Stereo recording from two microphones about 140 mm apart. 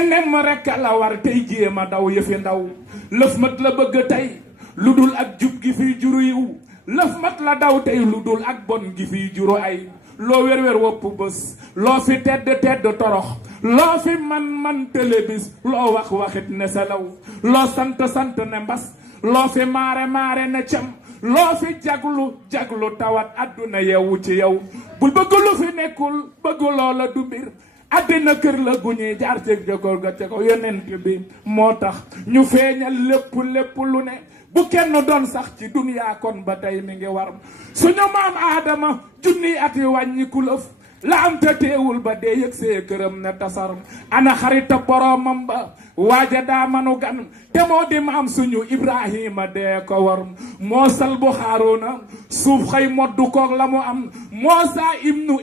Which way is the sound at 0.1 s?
50° right (ahead or behind).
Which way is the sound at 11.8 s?
50° right (ahead or behind).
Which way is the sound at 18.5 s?
50° right (ahead or behind).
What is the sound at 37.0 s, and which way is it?
A man's voice, 50° right (ahead or behind).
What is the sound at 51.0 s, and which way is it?
A man's voice, 55° right (ahead or behind).